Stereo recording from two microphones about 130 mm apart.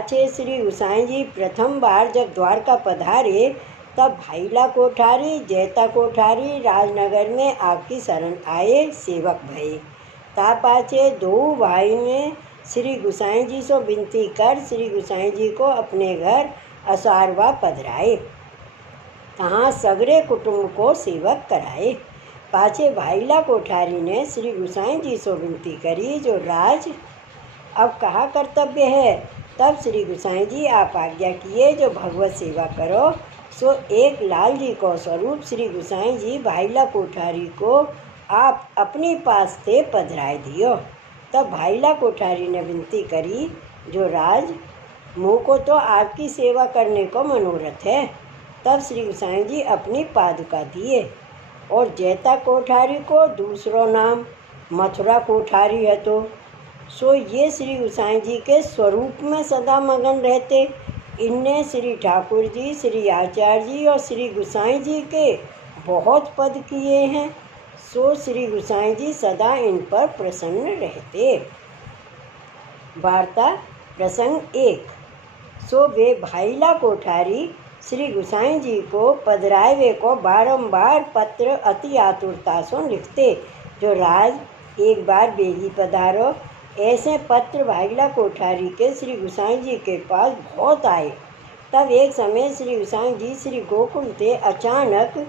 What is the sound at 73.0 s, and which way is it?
A woman's voice, 55° right (ahead or behind).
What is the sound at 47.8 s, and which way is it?
A woman's voice, 55° right (ahead or behind).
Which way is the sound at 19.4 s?
55° right (ahead or behind).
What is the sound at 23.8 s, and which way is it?
A woman's voice, 55° right (ahead or behind).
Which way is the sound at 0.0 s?
50° right (ahead or behind).